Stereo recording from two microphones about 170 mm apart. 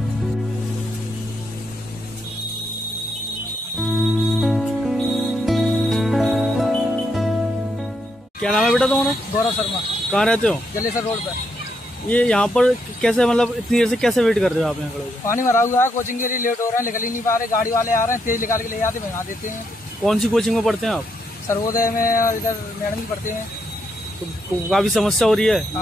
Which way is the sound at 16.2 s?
50° left (ahead or behind).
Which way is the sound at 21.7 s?
55° left (ahead or behind).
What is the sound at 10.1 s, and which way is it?
Speech, 5° left (ahead or behind).